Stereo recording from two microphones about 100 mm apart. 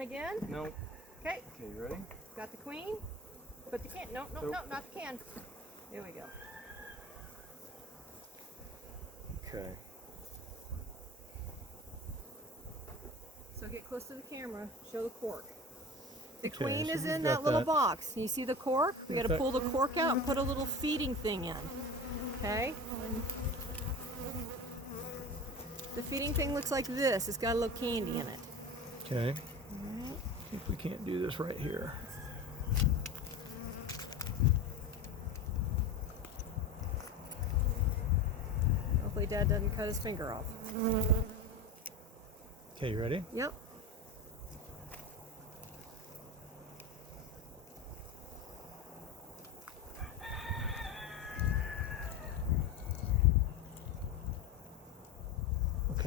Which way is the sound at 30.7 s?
65° right (ahead or behind).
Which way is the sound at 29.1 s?
65° right (ahead or behind).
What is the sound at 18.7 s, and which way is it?
Speech, 45° right (ahead or behind).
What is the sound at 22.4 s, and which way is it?
Bee, 35° right (ahead or behind).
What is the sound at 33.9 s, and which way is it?
Bee, 35° left (ahead or behind).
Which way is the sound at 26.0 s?
30° right (ahead or behind).